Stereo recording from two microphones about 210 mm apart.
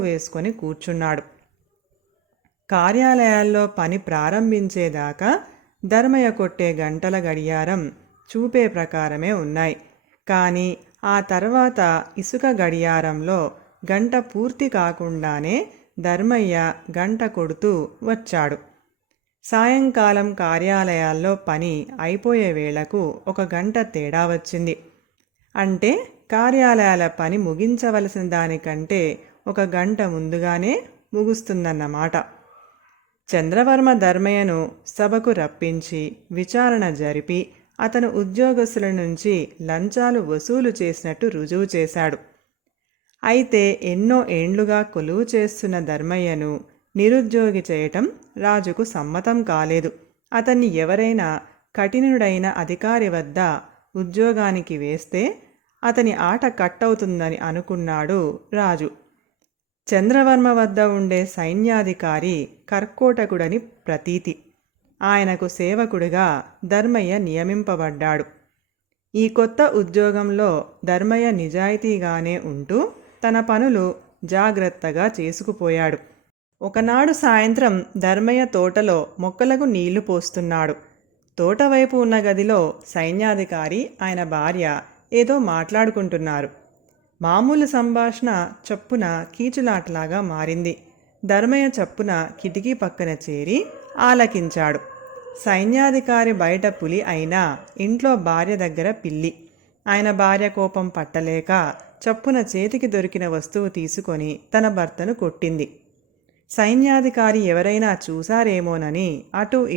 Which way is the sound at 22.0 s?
50° right (ahead or behind).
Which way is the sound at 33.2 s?
50° right (ahead or behind).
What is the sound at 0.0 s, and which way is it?
Speech, 50° right (ahead or behind).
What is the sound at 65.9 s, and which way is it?
Speech, 50° right (ahead or behind).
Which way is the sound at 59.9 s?
50° right (ahead or behind).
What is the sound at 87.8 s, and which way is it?
Speech, 45° right (ahead or behind).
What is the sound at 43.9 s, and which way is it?
Speech, 50° right (ahead or behind).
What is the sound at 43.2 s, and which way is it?
Speech, 50° right (ahead or behind).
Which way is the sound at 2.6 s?
50° right (ahead or behind).